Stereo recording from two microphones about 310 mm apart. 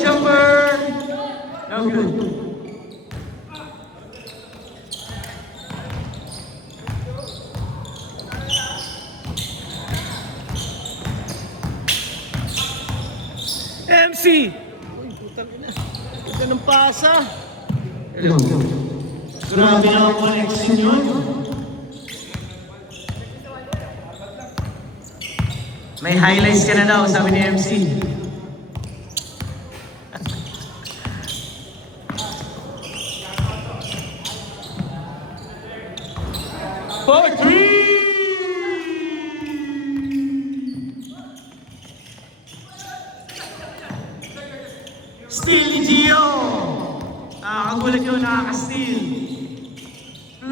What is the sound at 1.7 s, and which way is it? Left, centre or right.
Speech, centre.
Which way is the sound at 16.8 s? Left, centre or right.
Right.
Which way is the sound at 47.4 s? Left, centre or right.
Centre.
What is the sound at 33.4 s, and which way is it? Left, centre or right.
Basketball bounce, centre.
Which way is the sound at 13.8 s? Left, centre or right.
Right.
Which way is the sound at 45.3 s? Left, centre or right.
Centre.